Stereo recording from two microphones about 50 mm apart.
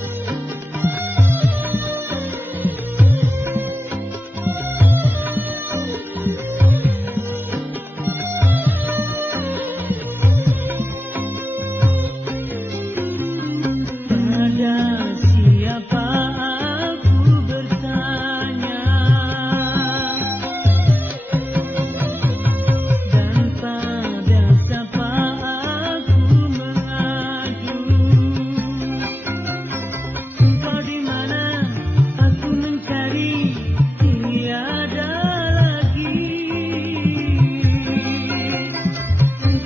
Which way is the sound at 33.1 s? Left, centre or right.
Right.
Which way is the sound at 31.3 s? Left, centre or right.
Right.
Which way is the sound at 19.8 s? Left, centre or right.
Right.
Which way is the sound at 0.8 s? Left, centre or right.
Right.